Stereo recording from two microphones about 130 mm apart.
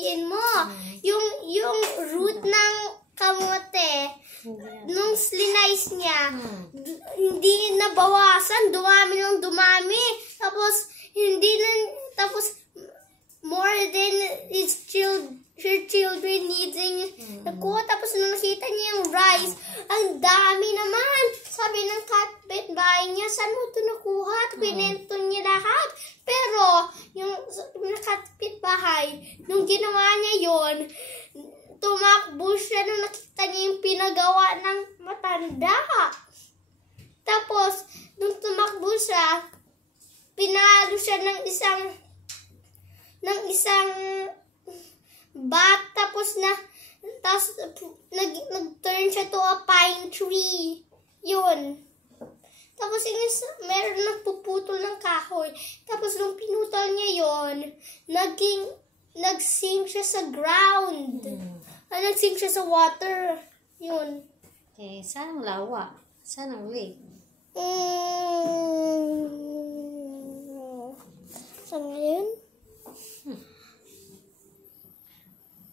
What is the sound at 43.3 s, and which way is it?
A child's voice, 25° left (ahead or behind).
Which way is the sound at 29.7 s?
25° left (ahead or behind).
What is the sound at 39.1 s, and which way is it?
A child's voice, 25° left (ahead or behind).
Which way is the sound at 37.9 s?
25° left (ahead or behind).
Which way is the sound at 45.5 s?
25° left (ahead or behind).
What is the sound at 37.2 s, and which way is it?
Child singing, 25° left (ahead or behind).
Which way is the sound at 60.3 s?
15° left (ahead or behind).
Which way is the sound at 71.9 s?
35° left (ahead or behind).